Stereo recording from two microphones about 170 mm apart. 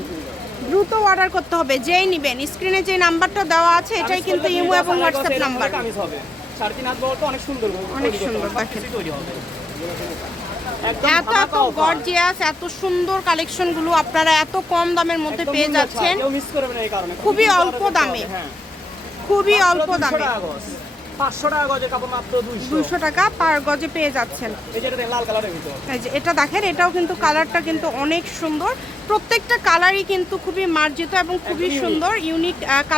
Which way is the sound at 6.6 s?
15° right (ahead or behind).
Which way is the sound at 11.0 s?
5° left (ahead or behind).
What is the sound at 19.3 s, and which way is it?
Speech, centre (ahead or behind).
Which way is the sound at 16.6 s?
15° right (ahead or behind).